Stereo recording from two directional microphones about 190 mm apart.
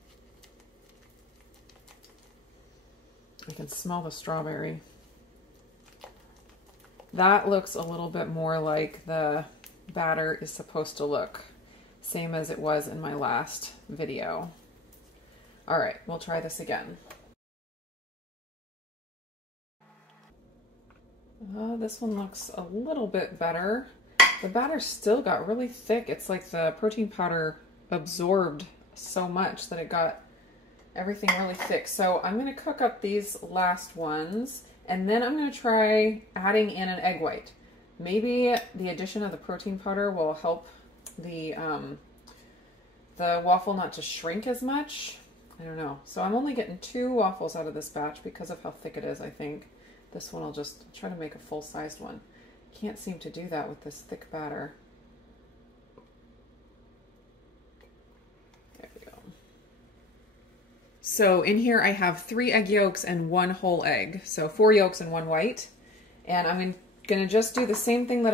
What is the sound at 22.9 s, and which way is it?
Speech, 35° left (ahead or behind).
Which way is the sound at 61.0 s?
50° left (ahead or behind).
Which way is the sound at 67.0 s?
35° left (ahead or behind).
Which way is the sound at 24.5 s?
30° left (ahead or behind).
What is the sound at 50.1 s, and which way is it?
A woman's voice, 25° left (ahead or behind).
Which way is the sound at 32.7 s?
30° left (ahead or behind).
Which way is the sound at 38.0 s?
30° left (ahead or behind).